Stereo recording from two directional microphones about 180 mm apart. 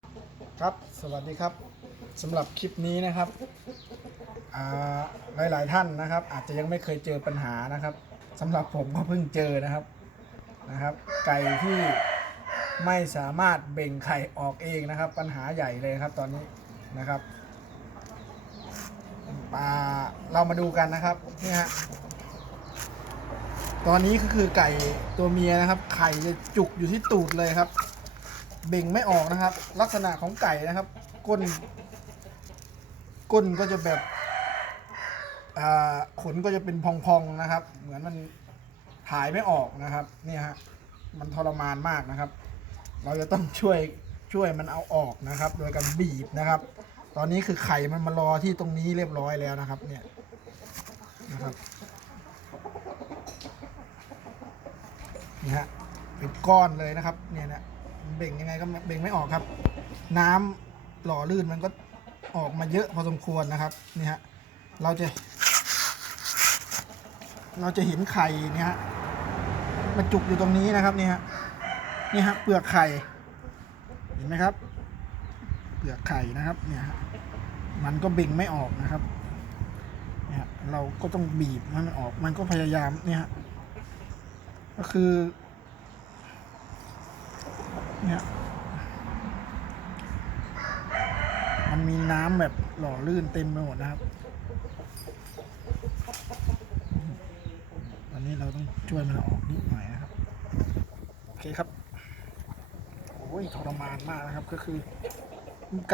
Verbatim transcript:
ครับสวัสดีครับสำหรับคลิปนี้นะครับหลายๆท่านนะครับอาจจะยังไม่เคยเจอปัญหานะครับสำหรับผมก็เพิ่งเจอนะครับนะครับไก่ที่ไม่สามารถเบ่งไข่ออกเองนะครับปัญหาใหญ่เลยครับตอนนี้นะครับเรามาดูกันนะครับนี่ฮะตอนนี้ก็คือไก่ตัวเมียนะครับไข่จะจุกอยู่ที่ตูดเลยครับเบ่งไม่ออกนะครับลักษณะของไก่นะครับก้นก้นก็จะแบบขนก็จะเป็นพองๆนะครับเหมือนมันถ่ายไม่ออกนะครับนี่ฮะมันทรมานมากนะครับเราจะต้องช่วยช่วยมันเอาออกนะครับโดยการบีบนะครับตอนนี้คือไข่มันมารอที่ตรงนี้เรียบร้อยแล้วนะครับเนี่ยนะครับนี่ฮะเป็นก้อนเลยนะครับเนี่ยนะเบ่งยังไงก็เบ่งไม่ออกครับน้ำหล่อลื่นมันก็ออกมาเยอะพอสมควรนะครับนี่ฮะเราจะเราจะเห็นไข่เนี่ยฮะมันจุกอยู่ตรงนี้นะครับนี่ฮะนี่ฮะเปลือกไข่เห็นไหมครับเปลือกไข่นะครับเนี่ยฮะมันก็เบ่งไม่ออกนะครับเนี่ยเราก็ต้องบีบมันออกมันก็พยายามเนี่ยฮะก็คือเนี่ยมันมีน้ำแบบหล่อลื่นเต็มไปหมดนะครับวันนี้เราต้องช่วยมันออกนิดหน่อยนะครับโอเคครับโอ้ยทรมานมากนะครับก็คือ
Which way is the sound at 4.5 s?
15° right (ahead or behind).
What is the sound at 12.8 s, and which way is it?
Speech, 15° right (ahead or behind).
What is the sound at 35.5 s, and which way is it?
Speech, 20° right (ahead or behind).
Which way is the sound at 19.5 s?
20° right (ahead or behind).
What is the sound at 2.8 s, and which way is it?
Speech, 20° right (ahead or behind).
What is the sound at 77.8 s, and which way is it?
Speech, 5° left (ahead or behind).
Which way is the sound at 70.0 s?
5° left (ahead or behind).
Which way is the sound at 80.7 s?
5° left (ahead or behind).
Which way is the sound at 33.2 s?
25° right (ahead or behind).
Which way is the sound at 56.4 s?
20° right (ahead or behind).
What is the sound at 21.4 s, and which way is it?
Speech, 20° right (ahead or behind).